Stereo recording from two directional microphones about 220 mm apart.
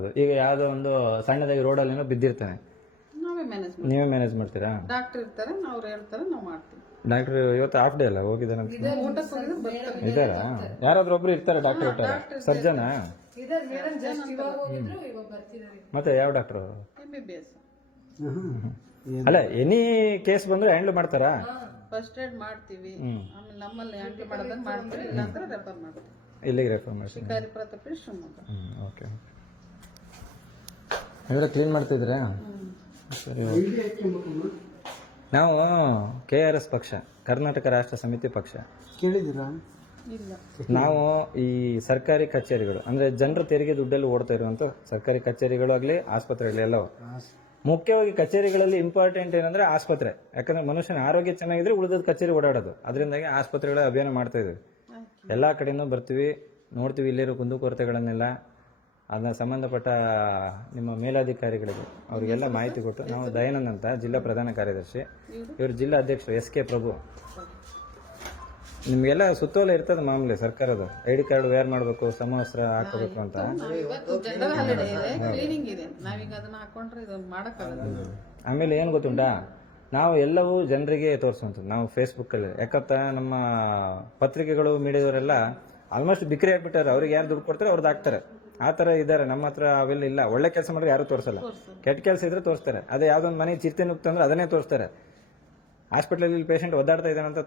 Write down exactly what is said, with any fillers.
ಈಗ ಯಾವ್ದೋ ಒಂದು ಸಣ್ಣದಾಗಿ ರೋಡಲ್ಲಿ ಏನೋ ಬಿದ್ದಿರ್ತಾನೆ, ನಾವೇ ಮ್ಯಾನೇಜ್ ನೀವೇ ಮ್ಯಾನೇಜ್ ಮಾಡ್ತೀರಾ? ಡಾಕ್ಟರ್ ಇರ್ತಾರೆ, ಅವ್ರು ಹೇಳ್ತಾರೆ, ನಾವು ಮಾಡ್ತೀವಿ. ಡಾಕ್ಟರ್ ಇವತ್ತು ಹಾಫ್ ಡೇ ಅಲ್ಲ, ಹೋಗಿದ್ದಾನೆ ಇದ್ದಾರಾ? ಯಾರಾದ್ರೂ ಒಬ್ರು ಇರ್ತಾರೆ ಡಾಕ್ಟರ್ ಇರ್ತಾರೆ, ಸರ್ಜನಾ? ಮತ್ತೆ ಯಾವ ಡಾಕ್ಟರ್? ಅಲ್ಲ, ಎನಿ ಕೇಸ್ ಬಂದ್ರೆ ಹ್ಯಾಂಡಲ್ ಮಾಡ್ತಾರಾ? ಫಸ್ಟ್ ಏಡ್ ಮಾಡ್ತೀವಿ, ಆಮೇಲೆ ನಮ್ಮಲ್ಲಿ ಹ್ಯಾಂಡಲ್ ಮಾಡೋದನ್ನ ಮಾಡ್ತೀವಿ, ಇಲ್ಲಾಂದ್ರೆ ರೆಫರ್ ಮಾಡ್ತೀವಿ. ಇಲ್ಲಿಗೆ ರೆಫರ್ ಮಾಡ್ತೀವಿ. ಶಿಕಾರಿ ಪ್ರತಾಪ್ ಶಿವಮೊಗ್ಗ. ಓಕೆ, ಇವರ ಕ್ಲೀನ್ ಮಾಡ್ತಿದ್ರೆ ಸರಿ. ನಾವು ಕೆ ಆರ್ ಎಸ್ ಪಕ್ಷ, ಕರ್ನಾಟಕ ರಾಷ್ಟ್ರ ಸಮಿತಿ ಪಕ್ಷ ಕೇಳಿದ್ದೀರಾ? ಇಲ್ಲ. ನಾವು ಈ ಸರ್ಕಾರಿ ಕಚೇರಿಗಳು ಅಂದ್ರೆ ಜನರ ತೆರಿಗೆ ದುಡ್ಡಲ್ಲಿ ಓಡ್ತಾ ಇರುವಂತ ಸರ್ಕಾರಿ ಕಚೇರಿಗಳು ಆಗ್ಲಿ, ಆಸ್ಪತ್ರೆಗಳು ಎಲ್ಲವೂ, ಮುಖ್ಯವಾಗಿ ಕಚೇರಿಗಳಲ್ಲಿ ಇಂಪಾರ್ಟೆಂಟ್ ಏನಂದ್ರೆ ಆಸ್ಪತ್ರೆ. ಯಾಕಂದ್ರೆ ಮನುಷ್ಯನ ಆರೋಗ್ಯ ಚೆನ್ನಾಗಿದ್ರೆ ಉಳಿದ ಕಚೇರಿ ಓಡಾಡೋದು. ಅದರಿಂದಾಗಿ ಆಸ್ಪತ್ರೆಗಳ ಅಭಿಯಾನ ಮಾಡ್ತಾ ಇದ್ವಿ. ಎಲ್ಲಾ ಕಡೆನೂ ಬರ್ತೀವಿ, ನೋಡ್ತೀವಿ ಇಲ್ಲಿರೋ ಕುಂದುಕೊರತೆಗಳನ್ನೆಲ್ಲ. ಅದನ್ನ ಸಂಬಂಧಪಟ್ಟ ನಿಮ್ಮ ಮೇಲಾಧಿಕಾರಿಗಳಿಗೆ ಅವ್ರಿಗೆಲ್ಲ ಮಾಹಿತಿ ಕೊಟ್ಟು, ನಾವು ದಯಾನಂದ್ ಅಂತ ಜಿಲ್ಲಾ ಪ್ರಧಾನ ಕಾರ್ಯದರ್ಶಿ, ಇವರು ಜಿಲ್ಲಾ ಅಧ್ಯಕ್ಷರು ಎಸ್ ಕೆ ಪ್ರಭು. ನಿಮ್ಗೆಲ್ಲ ಸುತ್ತೋಲೆ ಇರ್ತದೆ ಮಾಮೂಲಿ ಸರ್ಕಾರದ, ಐ ಡಿ ಕಾರ್ಡ್ ವೇರ್ ಮಾಡಬೇಕು, ಸಮವಸ್ತ್ರ ಹಾಕೋಬೇಕು ಅಂತ. ಆಮೇಲೆ ಏನ್ ಗೊತ್ತುಂಟಾ, ನಾವು ಎಲ್ಲವೂ ಜನರಿಗೆ ತೋರಿಸುವಂಥದ್ದು. ನಾವು ಫೇಸ್ಬುಕ್ ಅಲ್ಲಿ, ಯಾಕಂತ ನಮ್ಮ ಪತ್ರಿಕೆಗಳು ಮೀಡಿಯಾದವರೆಲ್ಲ ಆಲ್ಮೋಸ್ಟ್ ಬಿಕ್ರಿ ಆಗ್ಬಿಟ್ಟಾರೆ. ಅವ್ರಿಗೆ ಯಾರು ದುಡ್ಡು ಕೊಡ್ತಾರೆ ಅವ್ರದ್ದು ಹಾಕ್ತಾರೆ. ಆ ತರ ಇದಾರೆ. ನಮ್ಮ ಹತ್ರ ಅವೆಲ್ಲ ಇಲ್ಲ. ಒಳ್ಳೆ ಕೆಲಸ ಮಾಡಿದ್ರೆ ಯಾರು ತೋರಿಸಲ್ಲ, ಕೆಟ್ಟ ಕೆಲಸ ಇದ್ರೆ ತೋರಿಸ್ತಾರೆ. ಅದೇ ಯಾವ್ದೊಂದು ಮನೆ ಚಿರ್ತೆ ನುಗ್ತಂದ್ರೆ ಅದನ್ನೇ ತೋರಿಸ್ತಾರೆ. ಹಾಸ್ಪಿಟಲ್ ಪೇಷಂಟ್ ಒದ್ದಾಡ್ತಾ ಇದ್ದಾನಂತ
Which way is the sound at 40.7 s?
40° left (ahead or behind).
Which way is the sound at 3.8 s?
40° left (ahead or behind).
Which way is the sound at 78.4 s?
40° left (ahead or behind).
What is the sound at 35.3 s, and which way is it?
Speech, 50° left (ahead or behind).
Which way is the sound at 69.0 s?
45° left (ahead or behind).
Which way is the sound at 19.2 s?
40° left (ahead or behind).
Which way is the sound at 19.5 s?
40° left (ahead or behind).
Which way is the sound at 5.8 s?
Centre (ahead or behind).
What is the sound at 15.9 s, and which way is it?
A man's voice, 40° left (ahead or behind).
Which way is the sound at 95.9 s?
40° left (ahead or behind).